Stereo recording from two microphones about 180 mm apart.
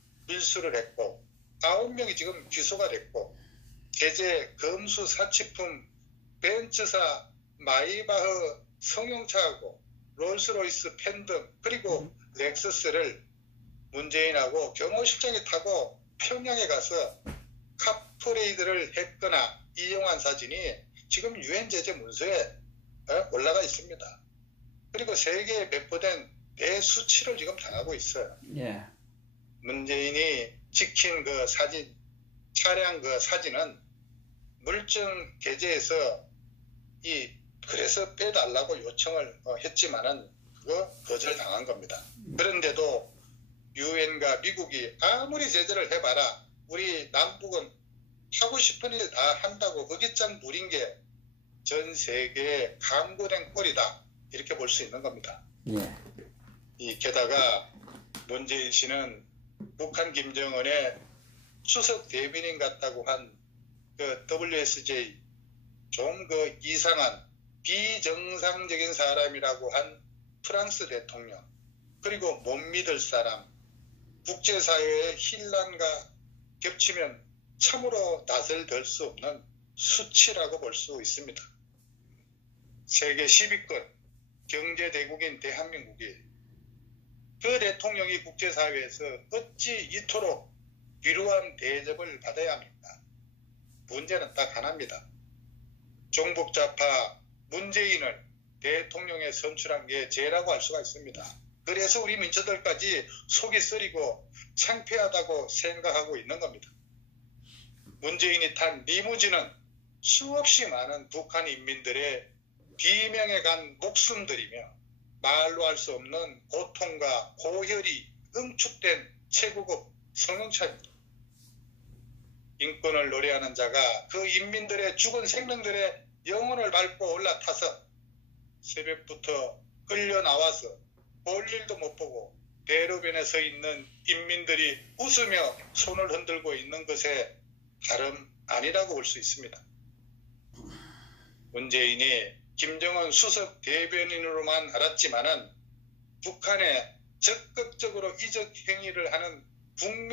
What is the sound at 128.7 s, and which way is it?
A man's voice, 45° left (ahead or behind).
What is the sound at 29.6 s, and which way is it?
Speech, 45° left (ahead or behind).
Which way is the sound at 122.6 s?
45° left (ahead or behind).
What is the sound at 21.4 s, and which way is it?
Speech, 45° left (ahead or behind).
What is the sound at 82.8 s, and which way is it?
Speech, 45° left (ahead or behind).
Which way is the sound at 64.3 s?
45° left (ahead or behind).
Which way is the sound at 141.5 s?
45° left (ahead or behind).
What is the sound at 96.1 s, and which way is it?
Speech, 45° left (ahead or behind).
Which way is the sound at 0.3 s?
45° left (ahead or behind).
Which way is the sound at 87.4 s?
45° left (ahead or behind).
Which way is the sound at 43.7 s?
45° left (ahead or behind).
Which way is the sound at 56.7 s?
45° left (ahead or behind).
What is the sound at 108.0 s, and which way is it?
A man's voice, 45° left (ahead or behind).